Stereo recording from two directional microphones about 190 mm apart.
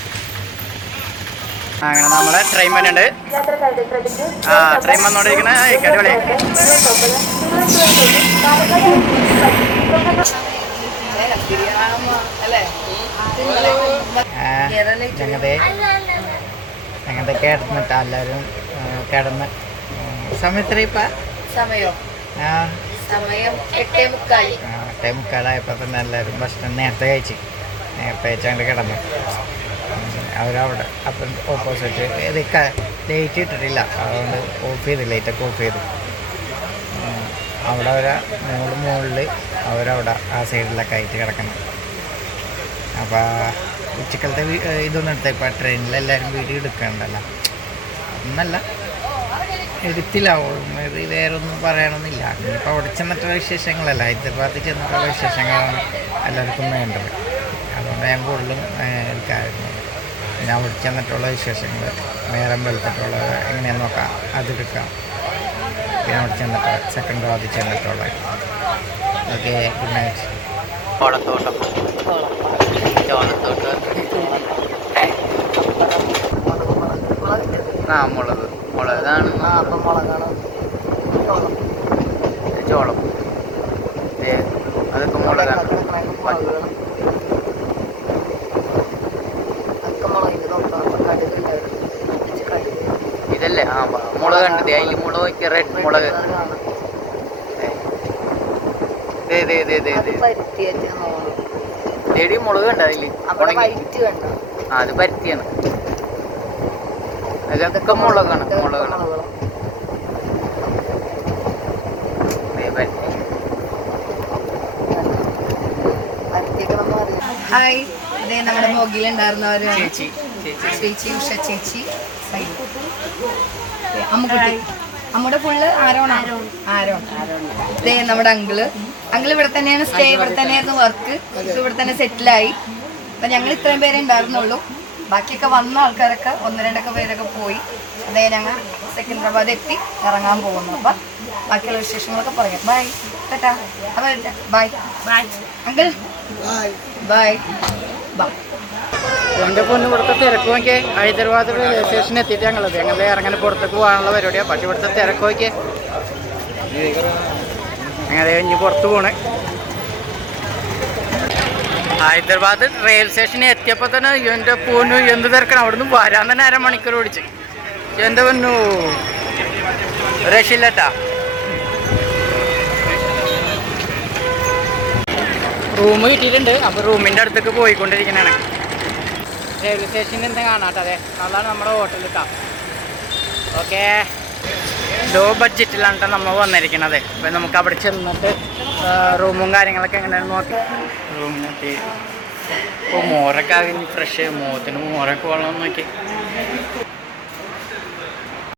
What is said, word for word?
അങ്ങനെ നമ്മളെ ട്രെയിൻ വന്നുണ്ട്. ആ ട്രെയിൻ വന്നോണ്ടിരിക്കണ അടിപൊളി. ഞങ്ങടെ ഞങ്ങളുടെ കിടന്നിട്ട് എല്ലാവരും കിടന്ന് സമയത്ര ഇപ്പം സമയം ആ സമയം എട്ടേ മുക്കാൽ എട്ടേ മുക്കാലായപ്പോൾ തന്നെ എല്ലാവരും ഭക്ഷണം നേരത്തെ കഴിച്ച് നേരത്തെ കഴിച്ചങ്ങോട്ട് കിടന്നു. അവരവിടെ അപ്പം ഓപ്പോസിറ്റ് ഇത് ലൈറ്റ് ഇട്ടിട്ടില്ല, അതുകൊണ്ട് ഓഫ് ചെയ്ത് ലൈറ്റൊക്കെ ഓഫ് ചെയ്ത് അവിടെ അവരെ മുകളിൽ മുകളിൽ അവരവിടെ ആ സൈഡിലൊക്കെ ആയിട്ട് കിടക്കണം. അപ്പോൾ ഉച്ചക്കലത്തെ ഇതൊന്നും എടുത്താൽ ഇപ്പോൾ ട്രെയിനിലെല്ലാവരും വീഡിയോ എടുക്കണ്ടല്ലോ ഒന്നല്ല എടുത്തില്ലാവും. ഇത് വേറെ ഒന്നും പറയണമെന്നില്ല. ഇപ്പോൾ അവിടെ ചെന്നിട്ടുള്ള വിശേഷങ്ങളല്ല, ഹൈദരാബാദിൽ ചെന്നിട്ടുള്ള വിശേഷങ്ങളാണ് എല്ലാവർക്കും വേണ്ടത്. അതുകൊണ്ട് ഞാൻ കൂടുതലും എടുക്കാറുണ്ട്. പിന്നെ അവിടെ ചെന്നിട്ടുള്ള വിശേഷങ്ങൾ നേരം വെളുത്തിട്ടുള്ള എങ്ങനെയാണെന്ന് നോക്കാം, അതെടുക്കാം. പിന്നെ അവിടെ ചെന്നിട്ടുള്ള സെക്കൻഡറാബാദിൽ ചെന്നിട്ടുള്ള ഓക്കെ. Good night. ഓളത്തോട്ടം ചോളത്തോട്ടം ആ മുളക് മുളകാണ് മുളകാണ് ചോളം അതൊക്കെ മുളകാണ്. ഇതല്ലേ ആ മുളക് കണ്ടത് അതിൽ മുളക് വയ്ക്കുക റെഡ് മുളക്. ലേഡി മുളക് കണ്ട അതില് ആ അത് പരുത്തിയാണ്. അതൊക്കെ മുളകാണ് മുളകാണ് ഹായ്. ഇതേ നമ്മുടെ ബോഗിയിലുണ്ടായിരുന്നവര് ചേച്ചി ചേച്ചി ഉഷ ചേച്ചി അമ്മുക്കുട്ടി. അമ്മയുടെ ഫുള്ള് ആരോൺ ആരോൺ ഇതേ നമ്മുടെ അങ്കിള് അങ്കിള് ഇവിടെ തന്നെയാണ് സ്റ്റേ, ഇവിടെ തന്നെയായിരുന്നു വർക്ക്, ഇപ്പൊ ഇവിടെ തന്നെ സെറ്റിലായി. അപ്പൊ ഞങ്ങൾ ഇത്രയും പേരെ ഉണ്ടായിരുന്നുള്ളൂ. ബാക്കിയൊക്കെ വന്ന ആൾക്കാരൊക്കെ ഒന്ന് രണ്ടൊക്കെ പേരൊക്കെ പോയി. അതേ ഞങ്ങൾ സെക്കൻഡറാബാദ് എത്തി ഇറങ്ങാൻ പോകുന്നു. അപ്പൊ ബാക്കിയുള്ള വിശേഷങ്ങളൊക്കെ പറയാം. ബൈ കേട്ടാ. അപ്പൊ bye bye uncle bye bye. എൻ്റെ പൊന്ന് ഇവിടുത്തെ തിരക്ക് നോക്കിയേ. ഹൈദരാബാദ് റെയിൽവേ സ്റ്റേഷനിൽ എത്തിയിട്ട് ഞങ്ങളത് ഞങ്ങളുടെ ഇറങ്ങനെ പുറത്തേക്ക് പോകാനുള്ള പരിപാടിയാണ്. പക്ഷേ ഇവിടുത്തെ തിരക്ക് നോക്കിയേ. ഞങ്ങൾ കഴിഞ്ഞ് പുറത്ത് പോണേ. ഹൈദരാബാദ് റെയിൽവേ സ്റ്റേഷനിൽ എത്തിയപ്പോൾ തന്നെ എൻ്റെ പൊന്നു എന്ത് തിരക്കണം. അവിടെ നിന്ന് വരാൻ തന്നെ അരമണിക്കൂർ ഓടിച്ച്. എൻ്റെ പൊന്നു രക്ഷയില്ലട്ടാ. റൂം കിട്ടിയിട്ടുണ്ട്. അപ്പോൾ റൂമിൻ്റെ അടുത്തേക്ക് പോയിക്കൊണ്ടിരിക്കുന്നതാണ്. റെയിൽവേ സ്റ്റേഷനിൽ എന്താ കാണാട്ടോ. അതെ അതാണ് നമ്മുടെ ഹോട്ടൽ കേട്ടോ. ഓക്കെ ലോ ബഡ്ജറ്റിലാണ് കേട്ടോ നമ്മൾ വന്നിരിക്കുന്നത്. അപ്പം നമുക്ക് അവിടെ ചെന്നിട്ട് റൂമും കാര്യങ്ങളൊക്കെ എങ്ങനെയാണെന്ന് നോക്കി റൂമിനെത്തി. ഇപ്പോൾ മോരൊക്കെ ആകെ ഫ്രഷ്, മോത്തിന് മോരൊക്കെ വെള്ളം നോക്കി.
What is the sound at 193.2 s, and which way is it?
Speech, centre (ahead or behind).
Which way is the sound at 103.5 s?
20° right (ahead or behind).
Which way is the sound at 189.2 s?
5° left (ahead or behind).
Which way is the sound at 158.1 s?
15° left (ahead or behind).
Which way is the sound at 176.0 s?
25° left (ahead or behind).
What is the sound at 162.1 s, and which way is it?
A man's voice, 15° left (ahead or behind).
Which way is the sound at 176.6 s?
10° left (ahead or behind).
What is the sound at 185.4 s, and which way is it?
Speech, 5° left (ahead or behind).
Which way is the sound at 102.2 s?
10° left (ahead or behind).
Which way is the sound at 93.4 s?
10° left (ahead or behind).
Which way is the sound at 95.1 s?
10° left (ahead or behind).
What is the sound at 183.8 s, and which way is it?
Speech, 5° left (ahead or behind).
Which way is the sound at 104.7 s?
10° left (ahead or behind).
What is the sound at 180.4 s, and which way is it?
Speech, 30° left (ahead or behind).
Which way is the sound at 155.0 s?
5° left (ahead or behind).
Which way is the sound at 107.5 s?
5° left (ahead or behind).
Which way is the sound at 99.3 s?
Centre (ahead or behind).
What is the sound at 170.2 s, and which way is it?
A man's voice, 10° left (ahead or behind).